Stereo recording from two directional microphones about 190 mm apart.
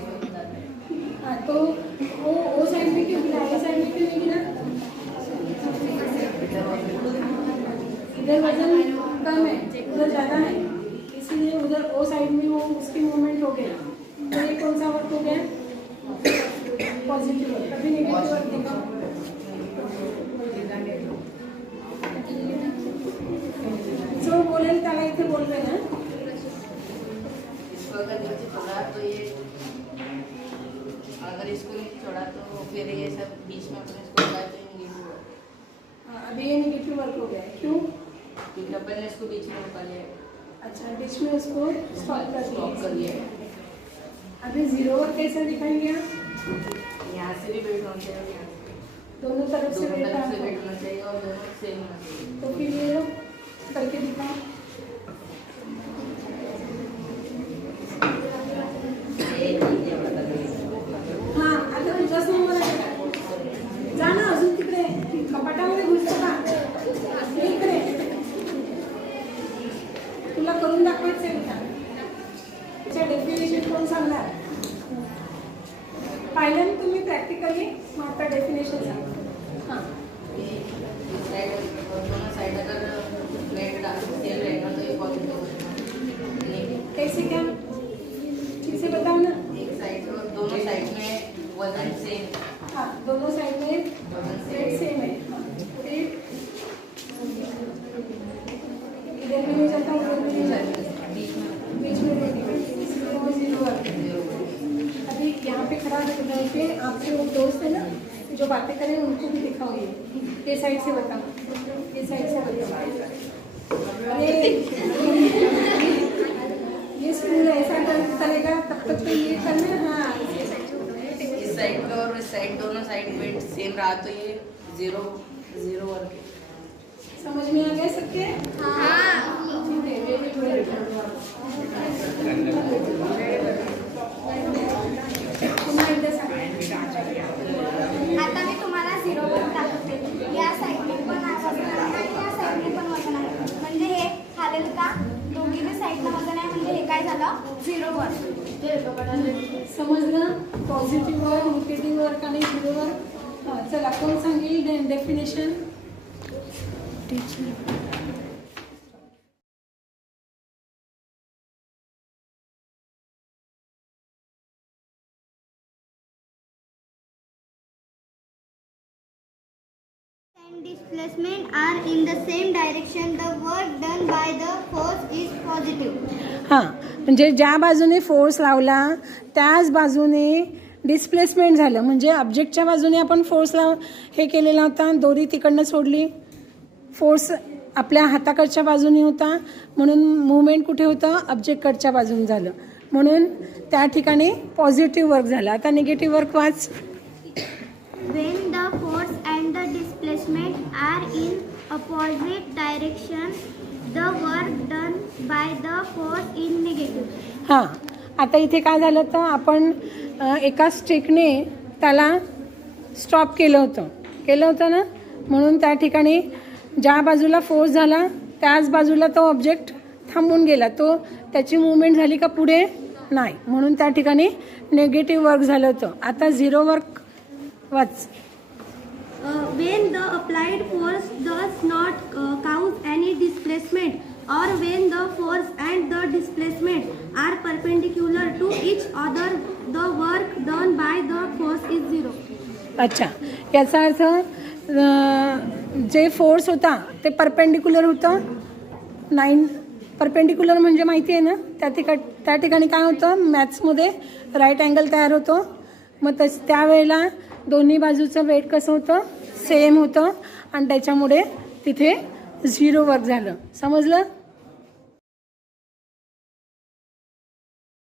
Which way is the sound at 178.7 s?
15° right (ahead or behind).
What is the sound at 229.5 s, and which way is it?
A woman's voice, centre (ahead or behind).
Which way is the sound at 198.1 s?
10° right (ahead or behind).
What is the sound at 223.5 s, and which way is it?
A woman's voice, 15° right (ahead or behind).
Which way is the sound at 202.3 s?
Centre (ahead or behind).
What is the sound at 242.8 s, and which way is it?
A woman's voice, 5° right (ahead or behind).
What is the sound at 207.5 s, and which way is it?
A woman's voice, centre (ahead or behind).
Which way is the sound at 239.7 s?
5° left (ahead or behind).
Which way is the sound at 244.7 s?
5° right (ahead or behind).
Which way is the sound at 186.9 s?
15° right (ahead or behind).